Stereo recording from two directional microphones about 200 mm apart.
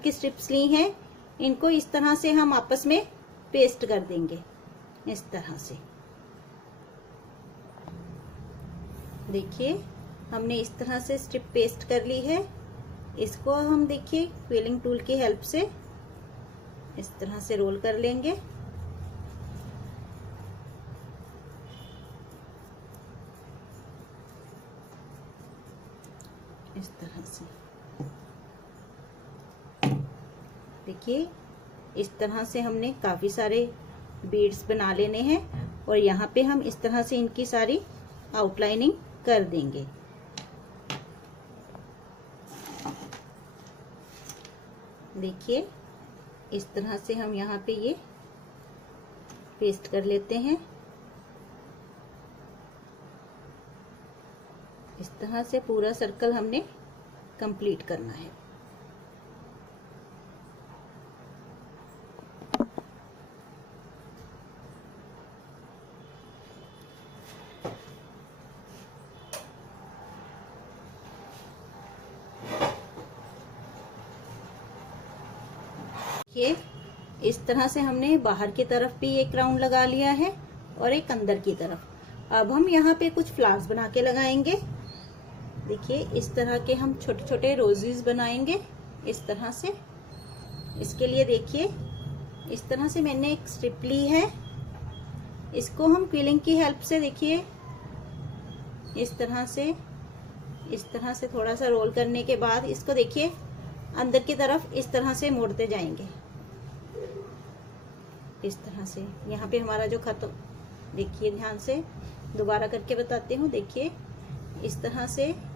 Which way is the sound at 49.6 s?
45° left (ahead or behind).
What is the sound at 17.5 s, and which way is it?
A woman's voice, 45° left (ahead or behind).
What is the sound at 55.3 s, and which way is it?
A woman's voice, 45° left (ahead or behind).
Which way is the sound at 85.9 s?
45° left (ahead or behind).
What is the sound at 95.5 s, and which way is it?
A woman's voice, 40° left (ahead or behind).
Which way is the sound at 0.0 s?
45° left (ahead or behind).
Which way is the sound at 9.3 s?
45° left (ahead or behind).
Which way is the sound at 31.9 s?
45° left (ahead or behind).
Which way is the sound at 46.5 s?
45° left (ahead or behind).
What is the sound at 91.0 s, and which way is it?
A woman's voice, 45° left (ahead or behind).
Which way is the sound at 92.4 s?
40° left (ahead or behind).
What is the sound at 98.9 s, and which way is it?
A woman's voice, 45° left (ahead or behind).